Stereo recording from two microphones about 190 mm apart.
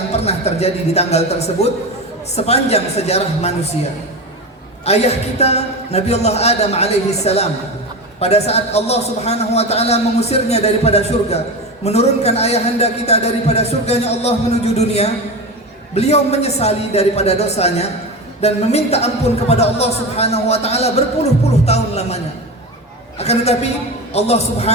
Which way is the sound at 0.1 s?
35° left (ahead or behind).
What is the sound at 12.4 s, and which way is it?
A man's voice, 35° left (ahead or behind).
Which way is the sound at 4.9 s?
35° left (ahead or behind).